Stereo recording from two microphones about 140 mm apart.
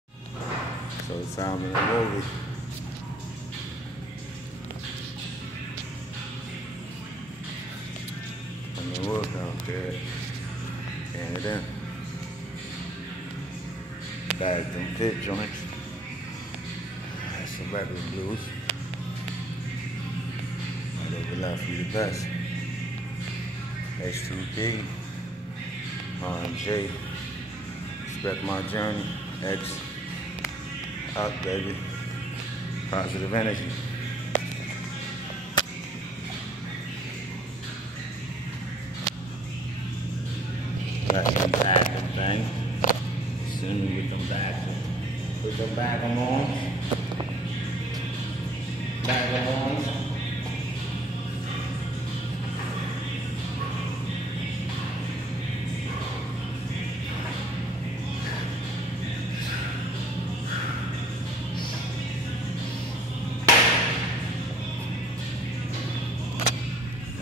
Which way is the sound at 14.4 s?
30° left (ahead or behind).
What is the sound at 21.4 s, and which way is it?
Speech, 25° left (ahead or behind).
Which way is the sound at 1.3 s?
25° left (ahead or behind).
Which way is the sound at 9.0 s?
20° left (ahead or behind).